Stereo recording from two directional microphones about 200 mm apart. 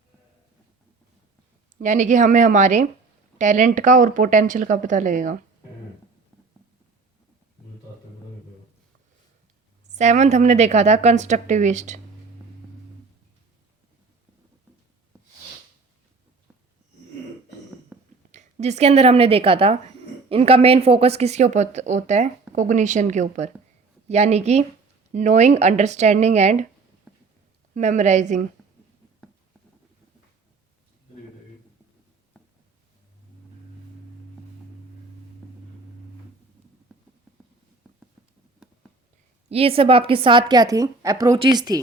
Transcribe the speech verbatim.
यानी कि हमें हमारे टैलेंट का और पोटेंशियल का पता लगेगा। सेवंथ हमने देखा था कंस्ट्रक्टिविस्ट। जिसके अंदर हमने देखा था इनका मेन फोकस किसके ऊपर होता है? कॉग्निशन के ऊपर, यानी कि नोइंग, अंडरस्टैंडिंग एंड मेमोराइजिंग। ये सब आपके साथ क्या थी? अप्रोचेस थी।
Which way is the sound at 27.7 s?
35° right (ahead or behind).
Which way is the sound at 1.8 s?
40° right (ahead or behind).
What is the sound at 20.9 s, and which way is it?
Speech, 30° right (ahead or behind).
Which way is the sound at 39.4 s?
30° right (ahead or behind).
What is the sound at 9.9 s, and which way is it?
Speech, 35° right (ahead or behind).